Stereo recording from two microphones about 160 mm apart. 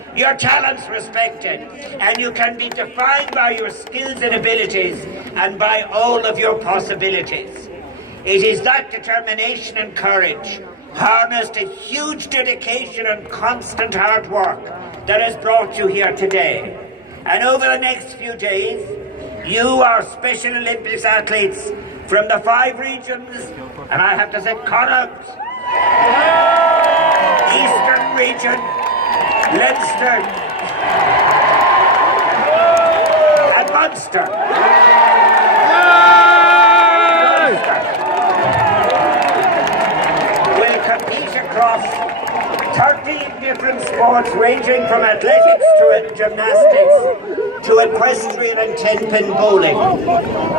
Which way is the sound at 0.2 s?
25° right (ahead or behind).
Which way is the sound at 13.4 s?
25° right (ahead or behind).